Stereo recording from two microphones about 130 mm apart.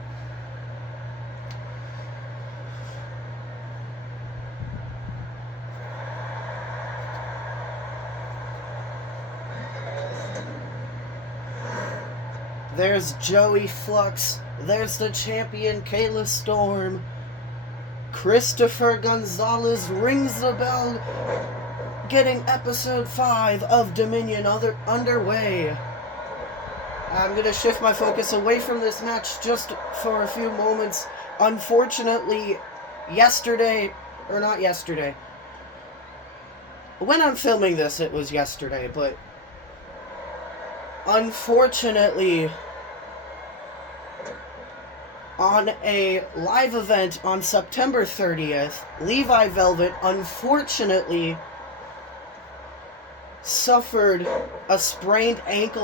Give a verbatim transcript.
There's Joey Flux. There's the champion, Kayla Storm. Christopher Gonzalez rings the bell, getting episode five of Dominion other underway. I'm going to shift my focus away from this match just for a few moments. Unfortunately, yesterday, or not yesterday, when I'm filming this, it was yesterday, but unfortunately, on a live event on September thirtieth, Levi Velvet unfortunately suffered a sprained ankle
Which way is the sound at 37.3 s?
90° left.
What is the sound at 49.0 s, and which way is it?
Speech, 65° left (ahead or behind).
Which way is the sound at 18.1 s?
75° left (ahead or behind).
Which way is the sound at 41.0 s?
90° left.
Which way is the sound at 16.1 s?
75° left (ahead or behind).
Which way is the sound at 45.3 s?
75° left (ahead or behind).